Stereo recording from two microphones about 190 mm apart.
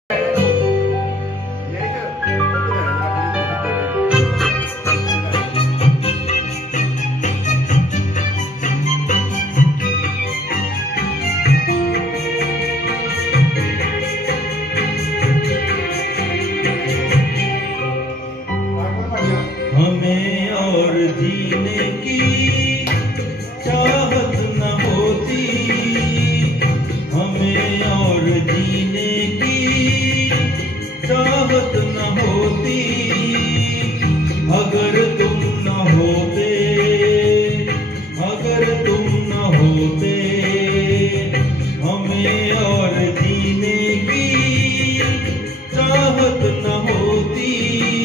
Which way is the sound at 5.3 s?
30° left (ahead or behind).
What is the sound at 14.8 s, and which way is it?
Music, 60° left (ahead or behind).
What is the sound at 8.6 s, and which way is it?
Music, 40° left (ahead or behind).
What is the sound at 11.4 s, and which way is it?
Music, 55° left (ahead or behind).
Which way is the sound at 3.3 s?
5° right (ahead or behind).